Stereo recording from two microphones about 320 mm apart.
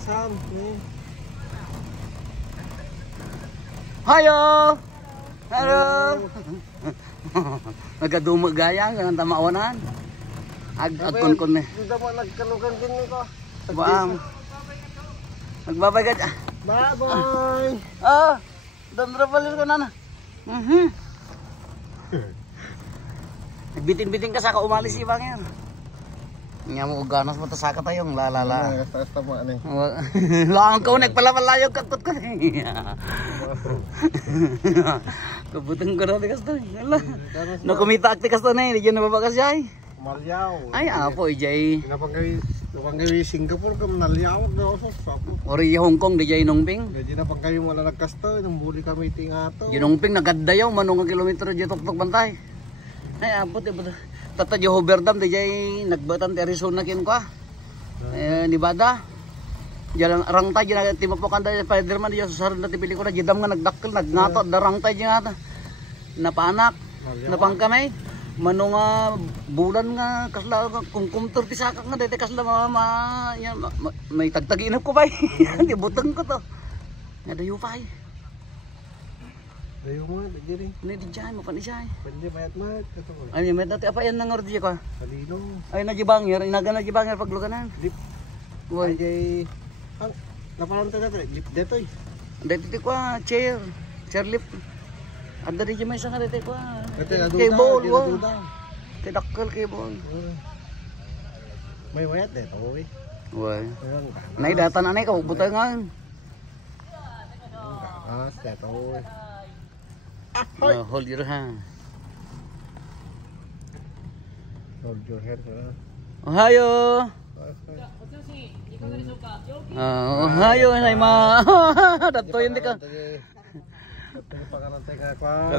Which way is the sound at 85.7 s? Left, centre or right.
Centre.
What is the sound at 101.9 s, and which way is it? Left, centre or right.
Speech, left.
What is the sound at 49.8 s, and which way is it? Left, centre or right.
Speech, centre.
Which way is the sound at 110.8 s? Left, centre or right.
Centre.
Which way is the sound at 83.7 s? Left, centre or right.
Right.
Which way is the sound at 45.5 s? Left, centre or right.
Centre.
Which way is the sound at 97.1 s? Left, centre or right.
Centre.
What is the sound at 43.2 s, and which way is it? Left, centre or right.
Speech, centre.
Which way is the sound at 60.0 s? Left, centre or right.
Centre.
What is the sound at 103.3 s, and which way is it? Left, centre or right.
A man's voice, centre.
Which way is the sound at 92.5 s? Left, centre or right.
Centre.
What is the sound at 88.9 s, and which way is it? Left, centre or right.
Speech, left.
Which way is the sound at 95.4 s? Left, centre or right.
Centre.